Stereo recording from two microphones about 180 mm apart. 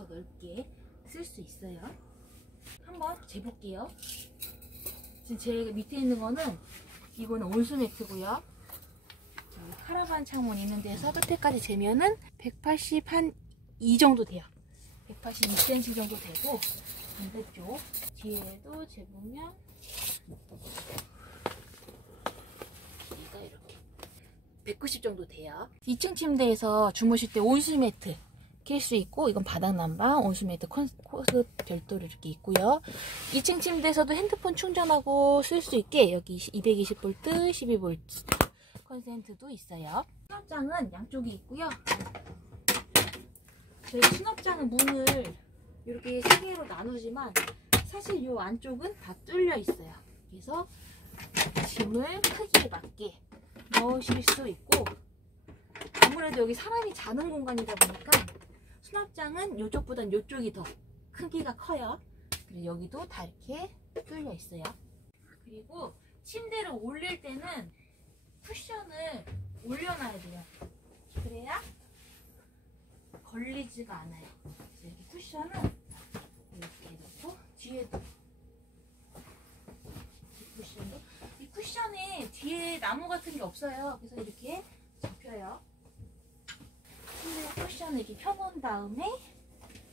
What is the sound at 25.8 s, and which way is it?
Speech, 30° right (ahead or behind).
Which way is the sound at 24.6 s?
70° right (ahead or behind).